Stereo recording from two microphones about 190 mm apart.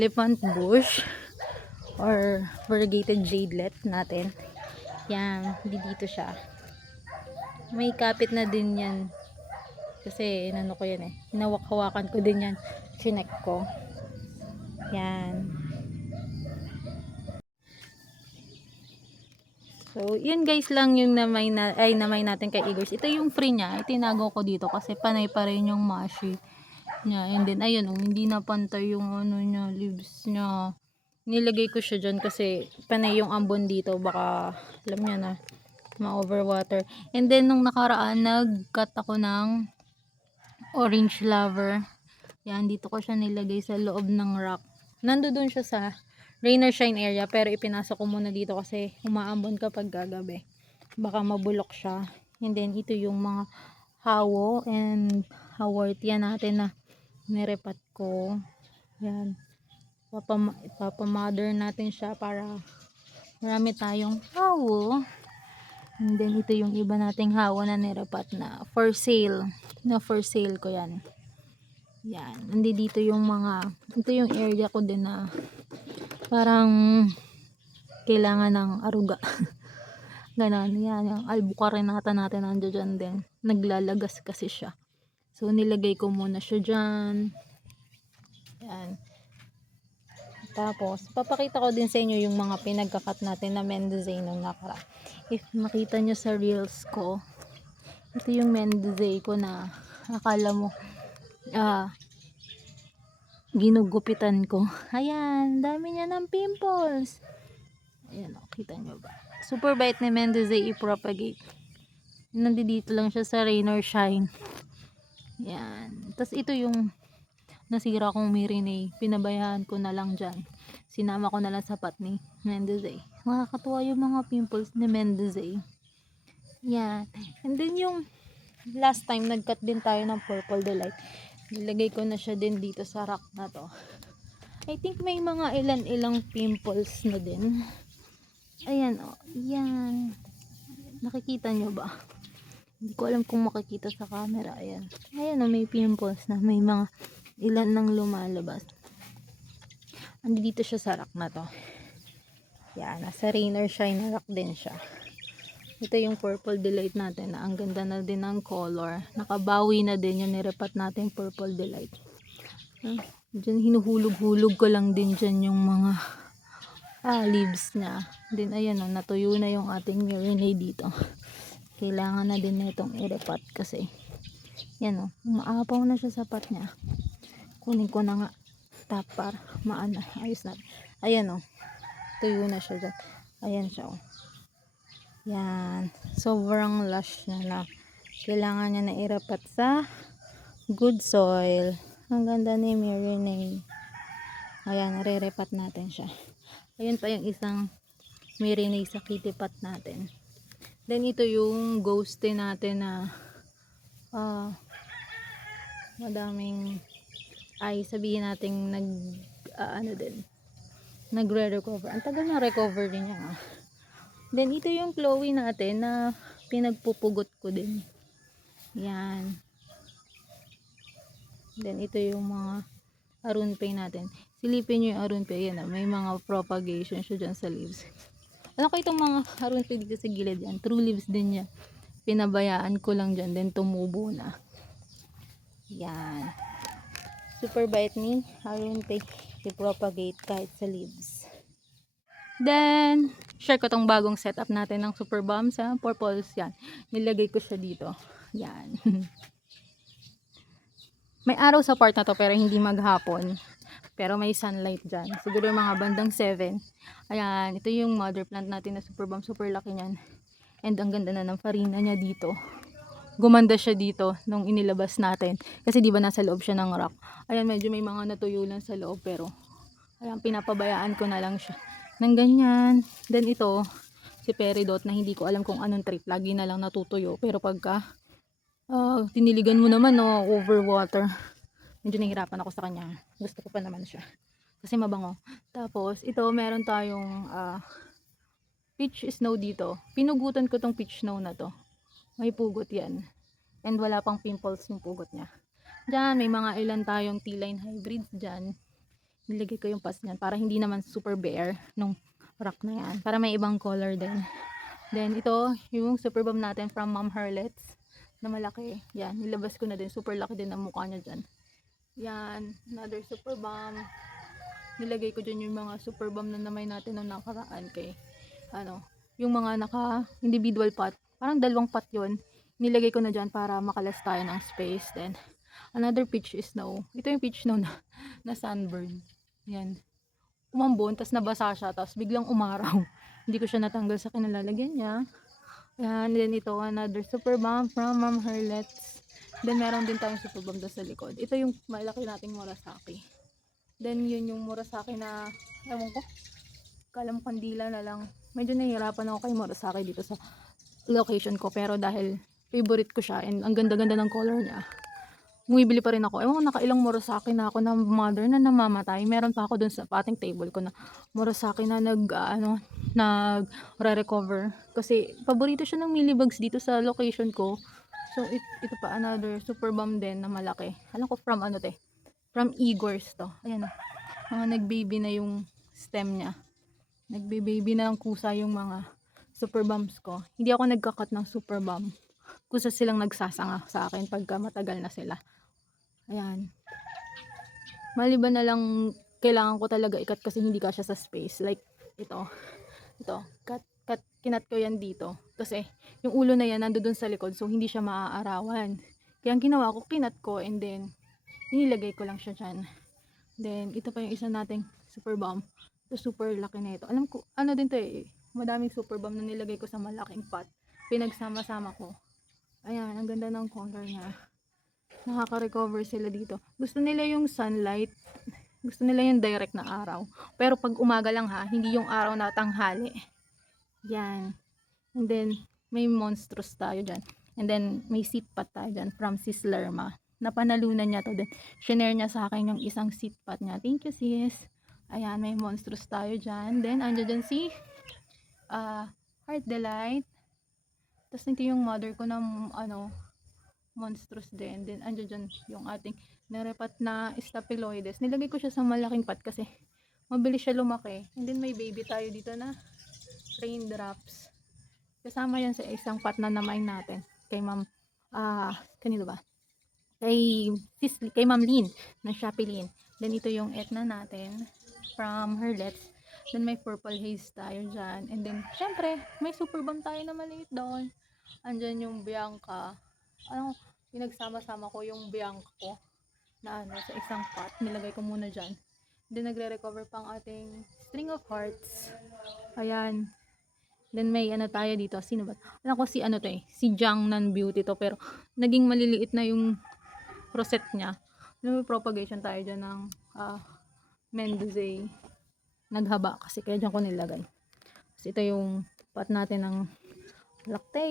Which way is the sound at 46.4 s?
Centre (ahead or behind).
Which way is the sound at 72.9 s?
10° right (ahead or behind).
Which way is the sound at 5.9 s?
5° left (ahead or behind).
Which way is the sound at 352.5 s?
20° left (ahead or behind).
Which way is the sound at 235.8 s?
Centre (ahead or behind).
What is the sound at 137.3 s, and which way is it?
Speech, 25° left (ahead or behind).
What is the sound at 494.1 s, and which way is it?
Speech, 10° left (ahead or behind).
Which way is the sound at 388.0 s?
15° left (ahead or behind).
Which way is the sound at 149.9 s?
5° right (ahead or behind).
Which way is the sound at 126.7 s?
Centre (ahead or behind).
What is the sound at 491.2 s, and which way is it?
Speech, 10° left (ahead or behind).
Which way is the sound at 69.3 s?
20° right (ahead or behind).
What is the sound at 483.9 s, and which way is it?
A woman's voice, 5° right (ahead or behind).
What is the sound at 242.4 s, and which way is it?
A woman's voice, 5° right (ahead or behind).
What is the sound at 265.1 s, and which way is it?
Speech, 15° left (ahead or behind).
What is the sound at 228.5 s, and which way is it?
Speech, 20° left (ahead or behind).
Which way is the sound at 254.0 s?
10° left (ahead or behind).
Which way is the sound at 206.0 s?
15° left (ahead or behind).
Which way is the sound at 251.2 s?
15° left (ahead or behind).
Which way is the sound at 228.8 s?
30° left (ahead or behind).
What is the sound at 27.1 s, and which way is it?
A woman's voice, 25° left (ahead or behind).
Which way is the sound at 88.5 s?
5° left (ahead or behind).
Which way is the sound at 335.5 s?
Centre (ahead or behind).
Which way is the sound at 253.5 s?
5° left (ahead or behind).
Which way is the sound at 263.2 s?
5° right (ahead or behind).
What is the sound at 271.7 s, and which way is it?
Speech, 15° left (ahead or behind).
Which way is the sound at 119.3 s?
5° left (ahead or behind).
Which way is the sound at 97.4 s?
10° right (ahead or behind).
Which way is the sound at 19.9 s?
10° left (ahead or behind).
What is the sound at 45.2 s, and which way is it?
A woman's voice, 20° left (ahead or behind).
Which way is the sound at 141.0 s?
Centre (ahead or behind).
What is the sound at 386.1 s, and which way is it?
Speech, 15° left (ahead or behind).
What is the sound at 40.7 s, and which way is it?
Speech, centre (ahead or behind).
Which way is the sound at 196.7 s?
5° left (ahead or behind).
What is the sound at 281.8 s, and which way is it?
Speech, centre (ahead or behind).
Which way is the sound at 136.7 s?
15° left (ahead or behind).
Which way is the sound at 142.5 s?
Centre (ahead or behind).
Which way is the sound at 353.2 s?
5° left (ahead or behind).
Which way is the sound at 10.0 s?
Centre (ahead or behind).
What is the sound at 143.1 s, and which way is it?
Speech, centre (ahead or behind).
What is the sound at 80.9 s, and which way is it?
Speech, centre (ahead or behind).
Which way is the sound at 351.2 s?
10° left (ahead or behind).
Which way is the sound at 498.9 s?
15° left (ahead or behind).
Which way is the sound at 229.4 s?
15° left (ahead or behind).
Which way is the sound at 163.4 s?
10° left (ahead or behind).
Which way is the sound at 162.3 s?
15° left (ahead or behind).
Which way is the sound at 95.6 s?
10° right (ahead or behind).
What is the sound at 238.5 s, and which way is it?
A woman's voice, 5° left (ahead or behind).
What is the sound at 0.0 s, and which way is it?
Speech, 10° left (ahead or behind).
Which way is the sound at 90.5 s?
5° left (ahead or behind).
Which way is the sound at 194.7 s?
15° left (ahead or behind).